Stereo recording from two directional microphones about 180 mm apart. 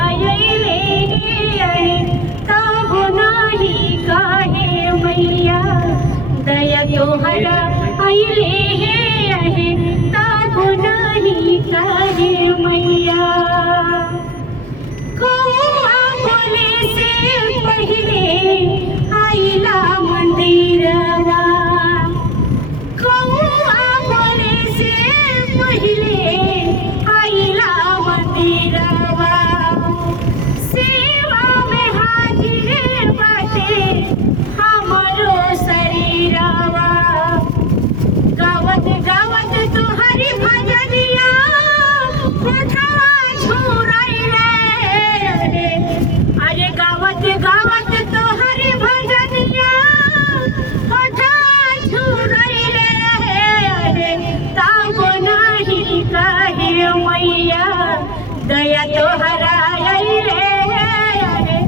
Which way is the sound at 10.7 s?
15° left (ahead or behind).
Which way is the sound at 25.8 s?
15° left (ahead or behind).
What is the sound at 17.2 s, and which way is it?
Music, 15° left (ahead or behind).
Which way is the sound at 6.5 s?
15° left (ahead or behind).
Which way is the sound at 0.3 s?
10° left (ahead or behind).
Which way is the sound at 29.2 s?
15° left (ahead or behind).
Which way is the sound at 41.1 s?
10° left (ahead or behind).